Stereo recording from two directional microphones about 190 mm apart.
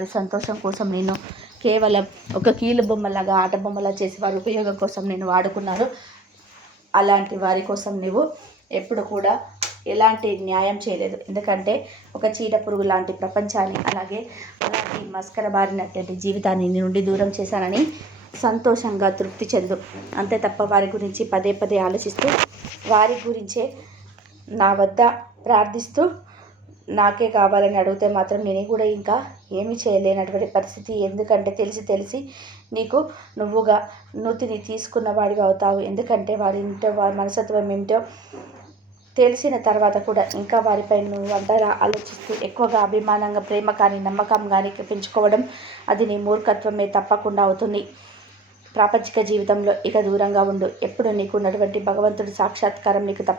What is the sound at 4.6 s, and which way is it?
A woman's voice, 15° right (ahead or behind).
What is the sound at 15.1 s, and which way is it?
A woman's voice, 15° right (ahead or behind).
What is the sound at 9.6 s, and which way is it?
A woman's voice, 25° right (ahead or behind).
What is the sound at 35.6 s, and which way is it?
Speech, 25° right (ahead or behind).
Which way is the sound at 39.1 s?
25° right (ahead or behind).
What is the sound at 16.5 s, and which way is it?
A woman's voice, 5° right (ahead or behind).